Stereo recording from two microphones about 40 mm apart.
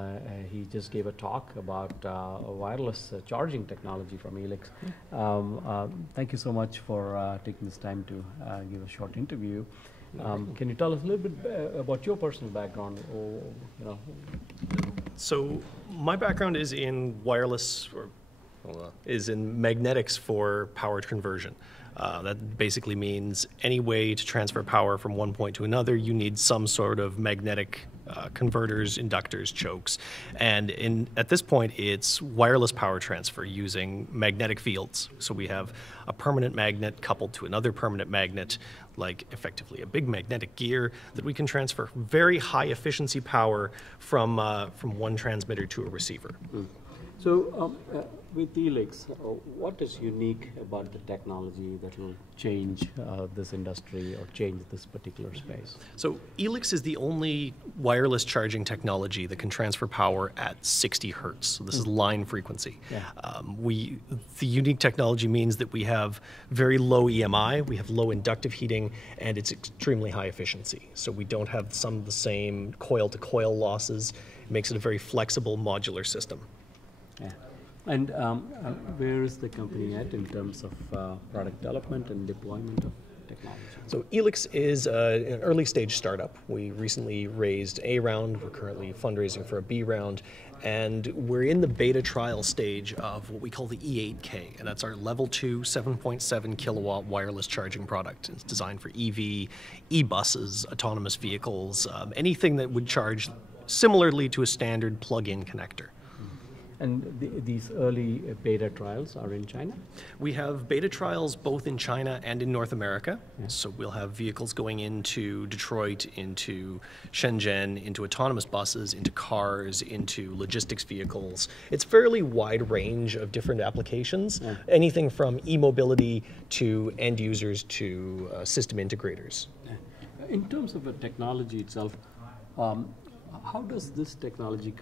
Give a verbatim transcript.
Uh, he just gave a talk about uh, a wireless uh, charging technology from Elix. Um, uh, thank you so much for uh, taking this time to uh, give a short interview. Um, can you tell us a little bit uh, about your personal background? Or, you know? So my background is in wireless, or well, is in magnetics for power conversion. Uh, that basically means any way to transfer power from one point to another, you need some sort of magnetic uh, converters, inductors, chokes. And in, at this point, it's wireless power transfer using magnetic fields. So we have a permanent magnet coupled to another permanent magnet, like effectively a big magnetic gear that we can transfer very high efficiency power from, uh, from one transmitter to a receiver. Mm. So um, uh, with Elix, uh, what is unique about the technology that will change uh, this industry or change this particular space? So Elix is the only wireless charging technology that can transfer power at sixty hertz. So this mm. is line frequency. Yeah. Um, we, the unique technology means that we have very low E M I, we have low inductive heating, and it's extremely high efficiency. So we don't have some of the same coil-to-coil losses. It makes it a very flexible modular system. Yeah. And um, uh, where is the company at in terms of uh, product development and deployment of technology? So Elix is uh, an early stage startup. We recently raised A round. We're currently fundraising for a B round. And we're in the beta trial stage of what we call the E eight K, and that's our level two seven point seven kilowatt wireless charging product. It's designed for E V, e-buses, autonomous vehicles, um, anything that would charge similarly to a standard plug-in connector. And the, these early beta trials are in China? We have beta trials both in China and in North America. Yeah. So we'll have vehicles going into Detroit, into Shenzhen, into autonomous buses, into cars, into logistics vehicles. It's a fairly wide range of different applications, yeah. Anything from e-mobility to end users to uh, system integrators. Yeah. In terms of the technology itself, um, how does this technology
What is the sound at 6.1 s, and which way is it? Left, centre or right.
Speech, left.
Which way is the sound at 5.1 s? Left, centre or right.
Left.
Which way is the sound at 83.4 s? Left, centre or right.
Centre.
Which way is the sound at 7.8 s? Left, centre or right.
Left.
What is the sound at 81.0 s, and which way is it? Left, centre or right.
Speech, left.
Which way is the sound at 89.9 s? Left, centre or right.
Left.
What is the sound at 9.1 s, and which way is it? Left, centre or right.
Speech, left.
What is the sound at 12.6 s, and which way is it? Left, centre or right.
Speech, centre.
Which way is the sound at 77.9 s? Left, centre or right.
Left.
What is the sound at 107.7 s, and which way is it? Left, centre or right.
Speech, left.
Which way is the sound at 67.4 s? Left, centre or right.
Centre.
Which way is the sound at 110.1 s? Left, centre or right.
Centre.